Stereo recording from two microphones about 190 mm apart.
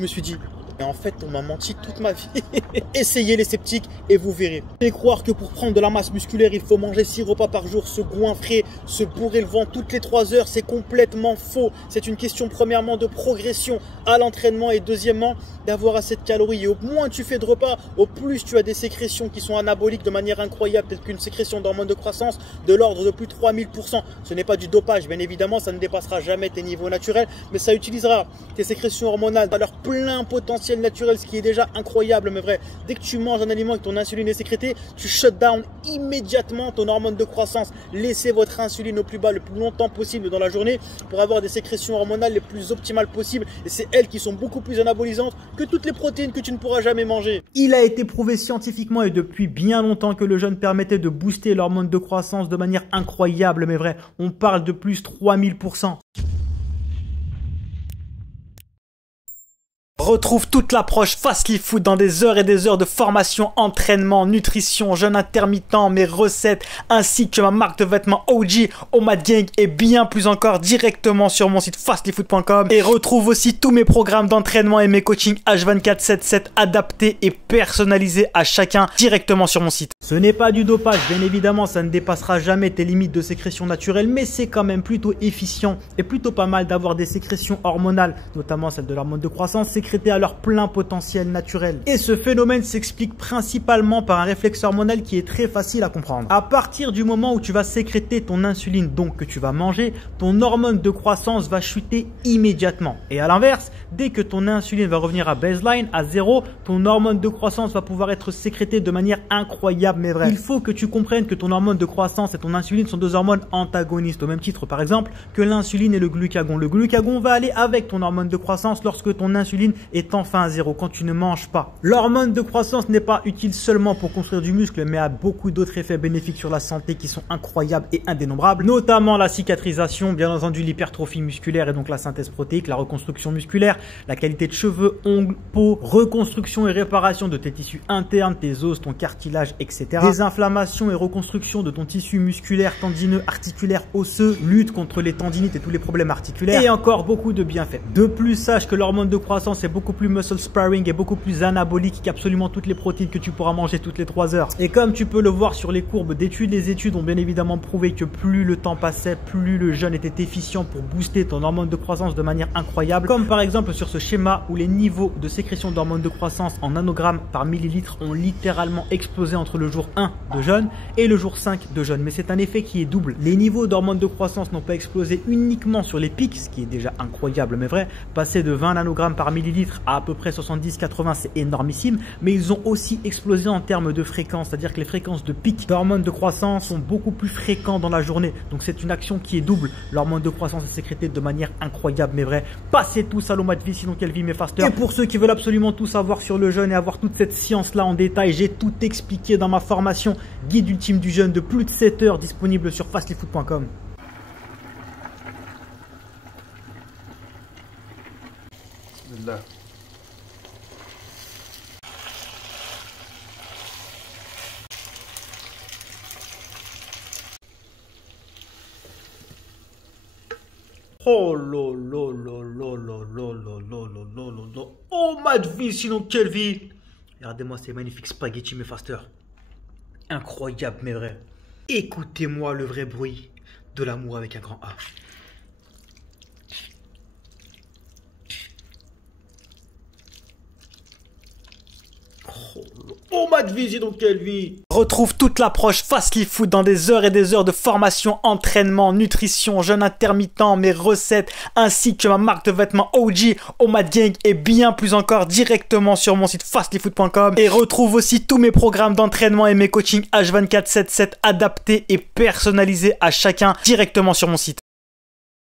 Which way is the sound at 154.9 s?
5° left (ahead or behind).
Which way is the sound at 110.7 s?
5° left (ahead or behind).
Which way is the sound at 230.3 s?
Centre (ahead or behind).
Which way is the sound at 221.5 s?
10° left (ahead or behind).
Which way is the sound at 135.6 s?
15° left (ahead or behind).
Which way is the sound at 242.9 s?
15° left (ahead or behind).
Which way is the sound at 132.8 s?
5° left (ahead or behind).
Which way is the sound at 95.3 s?
15° left (ahead or behind).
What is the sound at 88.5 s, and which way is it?
Speech, 10° left (ahead or behind).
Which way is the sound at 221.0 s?
10° left (ahead or behind).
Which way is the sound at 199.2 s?
5° left (ahead or behind).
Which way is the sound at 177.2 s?
5° left (ahead or behind).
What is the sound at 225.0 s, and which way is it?
A man's voice, 5° left (ahead or behind).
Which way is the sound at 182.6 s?
15° left (ahead or behind).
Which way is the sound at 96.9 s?
5° left (ahead or behind).